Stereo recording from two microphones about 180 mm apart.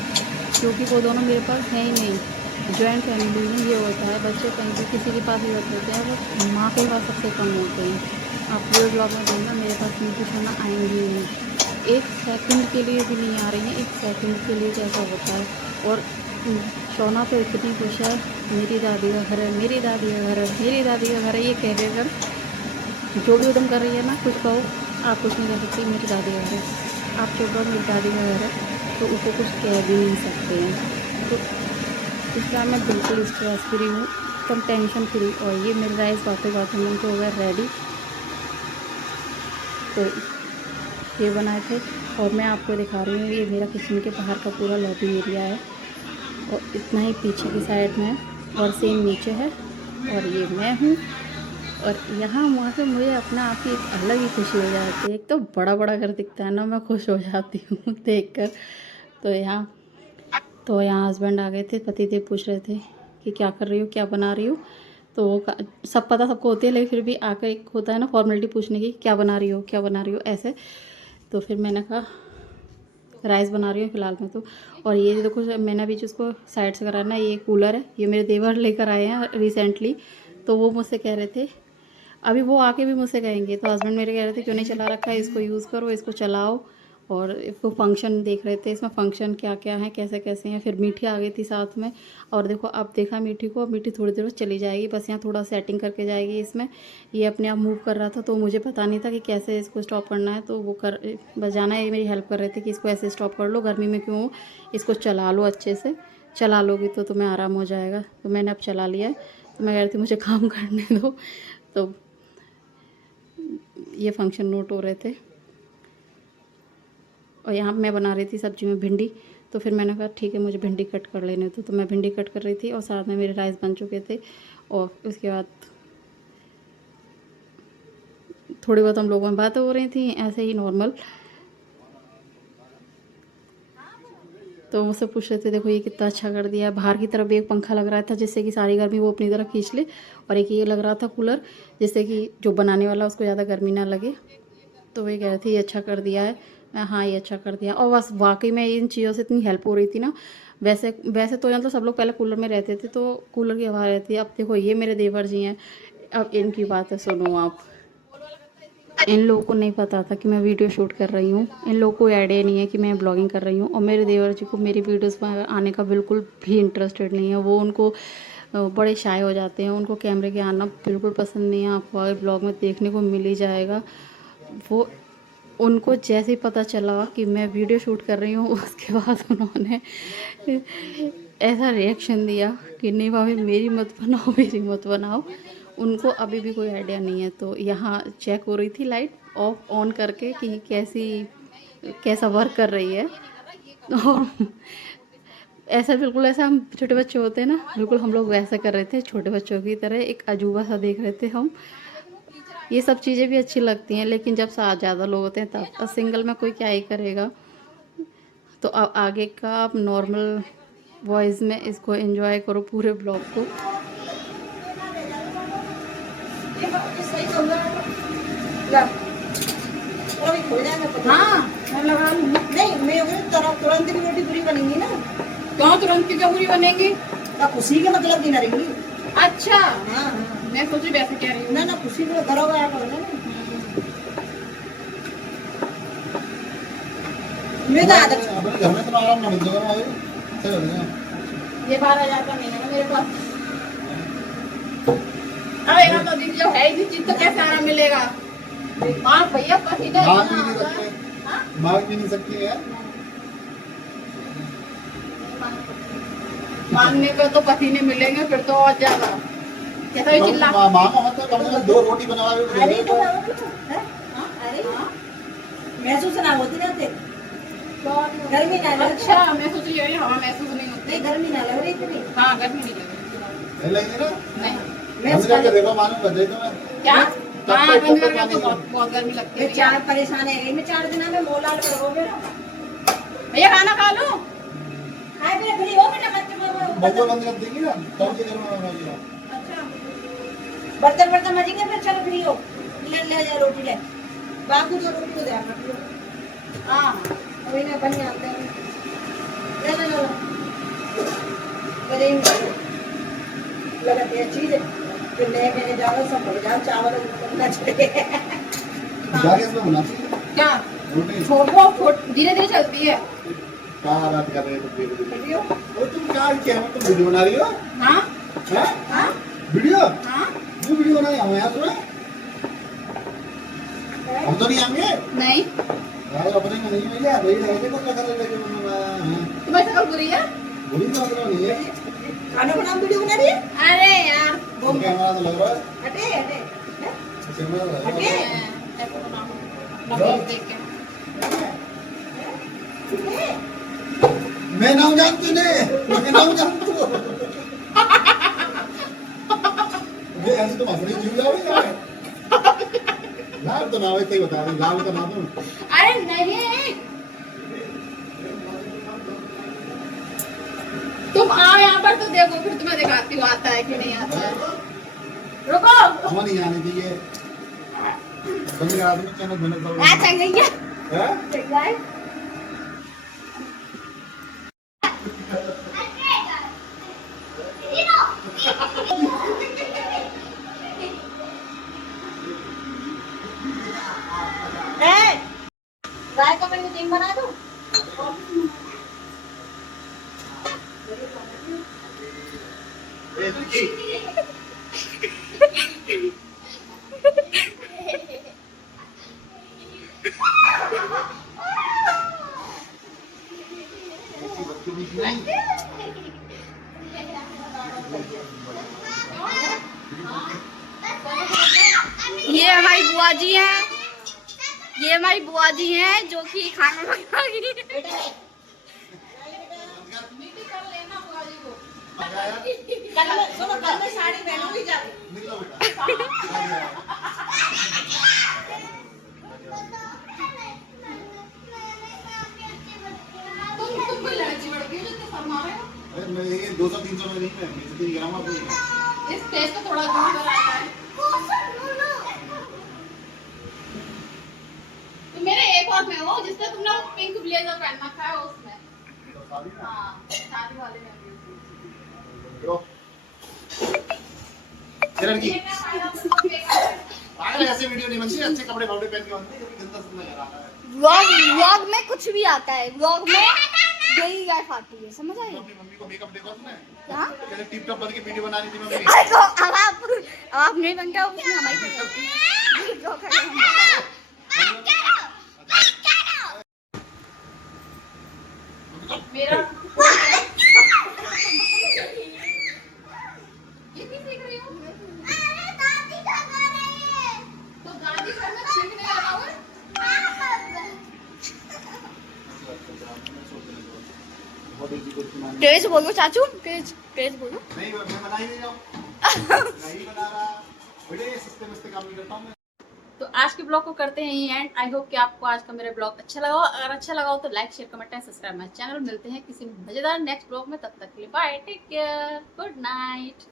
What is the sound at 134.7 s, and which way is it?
Speech, 45° right (ahead or behind).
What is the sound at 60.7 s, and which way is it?
A woman's voice, 35° right (ahead or behind).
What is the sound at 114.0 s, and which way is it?
Speech, 45° right (ahead or behind).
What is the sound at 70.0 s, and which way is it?
Speech, 45° right (ahead or behind).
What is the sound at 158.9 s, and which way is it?
A woman's voice, 50° right (ahead or behind).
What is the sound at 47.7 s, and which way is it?
Speech, 40° right (ahead or behind).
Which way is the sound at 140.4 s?
50° right (ahead or behind).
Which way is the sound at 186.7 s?
45° right (ahead or behind).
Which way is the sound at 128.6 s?
45° right (ahead or behind).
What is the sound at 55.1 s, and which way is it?
A woman's voice, 50° right (ahead or behind).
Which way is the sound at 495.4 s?
5° right (ahead or behind).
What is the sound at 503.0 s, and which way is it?
A woman's voice, centre (ahead or behind).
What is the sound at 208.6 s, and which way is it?
A woman's voice, 45° right (ahead or behind).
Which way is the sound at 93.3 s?
40° right (ahead or behind).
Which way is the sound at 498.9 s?
10° right (ahead or behind).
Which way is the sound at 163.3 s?
55° right (ahead or behind).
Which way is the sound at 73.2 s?
40° right (ahead or behind).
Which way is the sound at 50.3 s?
40° right (ahead or behind).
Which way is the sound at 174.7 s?
60° right (ahead or behind).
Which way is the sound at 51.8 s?
45° right (ahead or behind).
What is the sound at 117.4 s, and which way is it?
Speech, 45° right (ahead or behind).